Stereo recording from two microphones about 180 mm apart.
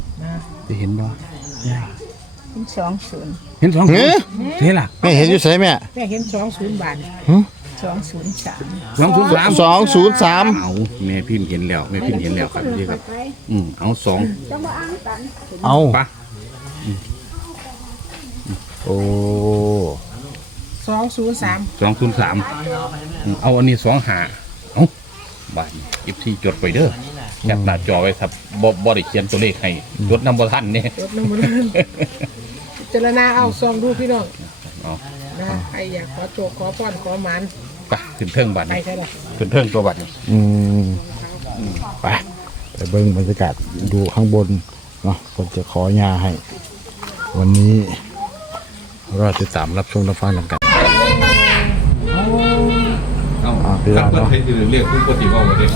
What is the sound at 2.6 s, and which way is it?
Speech, 35° right (ahead or behind).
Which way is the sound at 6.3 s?
50° right (ahead or behind).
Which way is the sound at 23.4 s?
60° right (ahead or behind).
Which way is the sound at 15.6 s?
Centre (ahead or behind).